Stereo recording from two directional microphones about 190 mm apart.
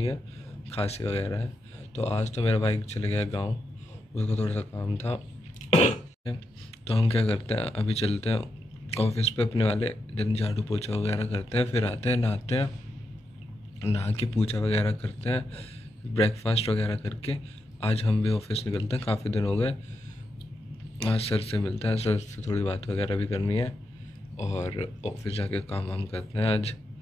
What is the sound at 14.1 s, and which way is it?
Speech, 30° left (ahead or behind).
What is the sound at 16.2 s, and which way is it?
Speech, 30° left (ahead or behind).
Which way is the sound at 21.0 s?
30° left (ahead or behind).